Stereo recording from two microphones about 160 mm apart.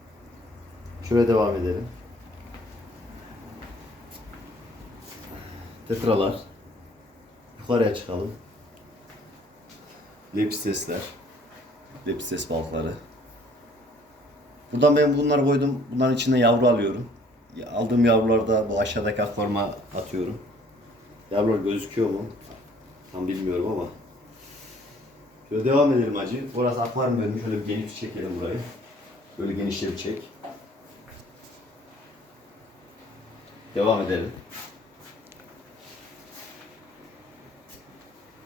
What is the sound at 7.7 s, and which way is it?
Speech, 30° right (ahead or behind).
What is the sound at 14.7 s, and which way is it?
A man's voice, 90° right.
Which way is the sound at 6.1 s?
35° right (ahead or behind).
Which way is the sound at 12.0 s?
90° right.